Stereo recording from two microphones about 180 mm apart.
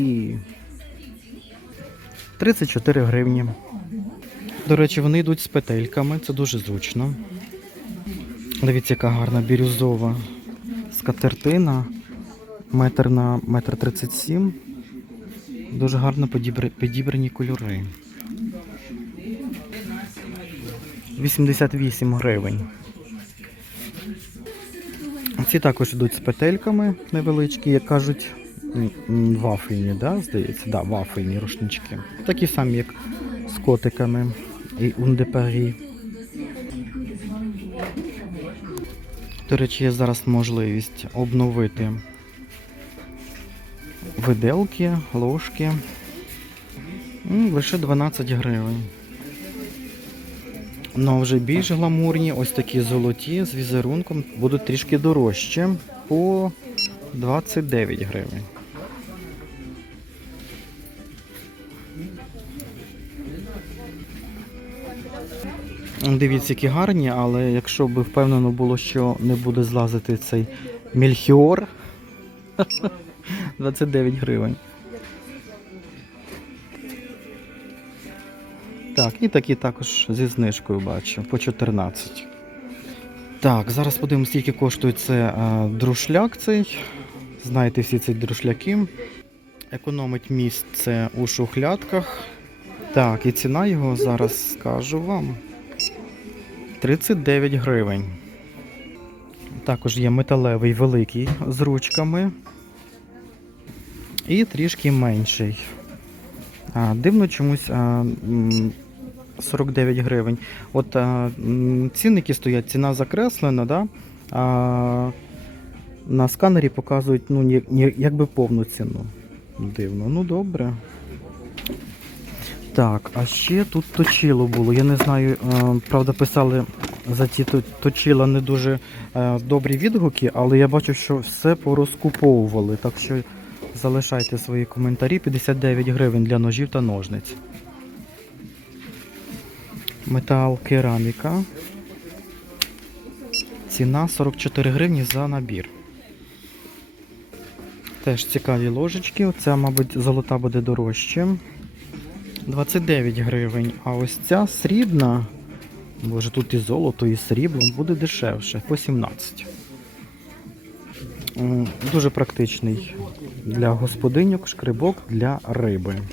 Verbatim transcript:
І тридцять чотири гривні. До речі, вони йдуть з петельками, це дуже зручно. Дивіться, яка гарна бірюзова скатертина. Метр на метр тридцять сім. Дуже гарно підібрані кольори. вісімдесят вісім гривень. Ці також йдуть з петельками невеличкі, як кажуть, вафельні, да, здається? Да, вафельні рушнички. Такі самі, як з котиками і Un de Paris. До речі, є зараз можливість обновити виделки, ложки. Лише дванадцять гривень. Ну, а вже більш гламурні, ось такі золоті з візерунком, будуть трішки дорожче, по двадцять дев'ять гривень. Дивіться, які гарні, але якщо б впевнено було, що не буде злазити цей Мельхіор, двадцять дев'ять гривень. Так, і такі також зі знижкою бачу, по чотирнадцять. Так, зараз подивимось, скільки коштує це а, друшляк цей. Знаєте всі ці друшляки. Економить місце у шухлядках. Так, і ціна його зараз скажу вам. тридцять дев'ять гривень. Також є металевий великий з ручками. І трішки менший. А, дивно чомусь а, сорок дев'ять гривень. От а, цінники стоять, ціна закреслена, да? А на сканері показують, ну, ні, ні, якби повну ціну. Дивно, ну добре. Так, а ще тут точило було. Я не знаю, а, правда писали за ці точила не дуже а, добрі відгуки, але я бачу, що все порозкуповували, так що залишайте свої коментарі. п'ятдесят дев'ять гривень для ножів та ножниць. Метал, кераміка. Ціна сорок чотири гривні за набір. Теж цікаві ложечки. Оця, мабуть, золота буде дорожче. двадцять дев'ять гривень. А ось ця срібна, боже, тут і золото, і срібло, буде дешевше, по сімнадцять. Дуже практичний для господиньок шкребок для риби.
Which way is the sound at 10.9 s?
10° left (ahead or behind).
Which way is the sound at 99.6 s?
5° left (ahead or behind).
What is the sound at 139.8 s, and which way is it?
Speech, 5° left (ahead or behind).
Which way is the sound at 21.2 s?
10° left (ahead or behind).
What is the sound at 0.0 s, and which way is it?
Speech, 15° left (ahead or behind).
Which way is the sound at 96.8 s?
10° left (ahead or behind).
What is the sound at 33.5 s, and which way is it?
Speech, 20° left (ahead or behind).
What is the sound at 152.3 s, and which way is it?
Speech, 5° left (ahead or behind).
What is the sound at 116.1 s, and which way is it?
Speech, 10° left (ahead or behind).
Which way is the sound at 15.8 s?
15° left (ahead or behind).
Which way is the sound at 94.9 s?
Centre (ahead or behind).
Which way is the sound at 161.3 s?
5° left (ahead or behind).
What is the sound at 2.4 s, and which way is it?
Speech, 15° left (ahead or behind).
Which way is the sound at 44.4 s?
5° left (ahead or behind).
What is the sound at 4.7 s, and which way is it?
Speech, centre (ahead or behind).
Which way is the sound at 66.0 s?
Centre (ahead or behind).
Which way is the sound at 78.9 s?
5° left (ahead or behind).